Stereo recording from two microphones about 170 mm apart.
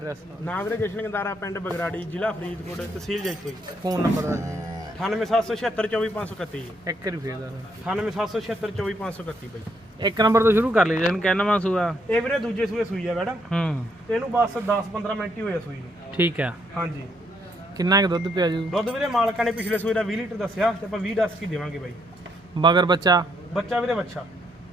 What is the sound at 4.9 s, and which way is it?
A man's voice, centre (ahead or behind).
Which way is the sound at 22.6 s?
25° right (ahead or behind).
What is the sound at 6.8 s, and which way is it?
Speech, 20° right (ahead or behind).